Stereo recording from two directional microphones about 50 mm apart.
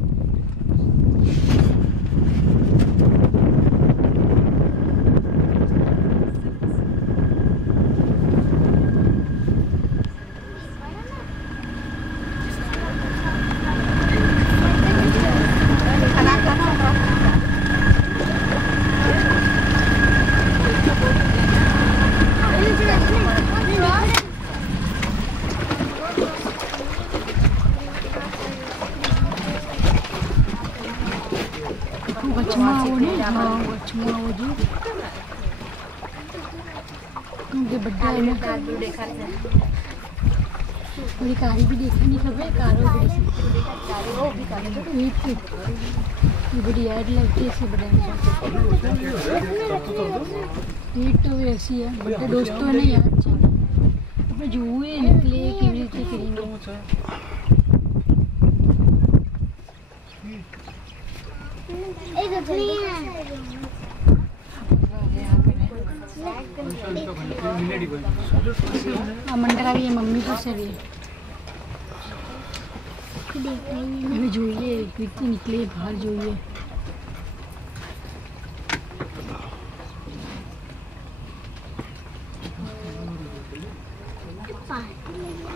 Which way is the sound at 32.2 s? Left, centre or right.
Right.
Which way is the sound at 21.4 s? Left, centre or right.
Right.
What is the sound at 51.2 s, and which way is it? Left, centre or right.
Speech, centre.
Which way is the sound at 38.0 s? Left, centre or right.
Right.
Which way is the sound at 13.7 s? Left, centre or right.
Centre.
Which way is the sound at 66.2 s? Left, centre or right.
Right.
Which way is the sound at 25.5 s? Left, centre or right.
Left.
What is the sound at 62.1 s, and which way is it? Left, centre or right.
Speech, centre.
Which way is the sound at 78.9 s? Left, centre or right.
Centre.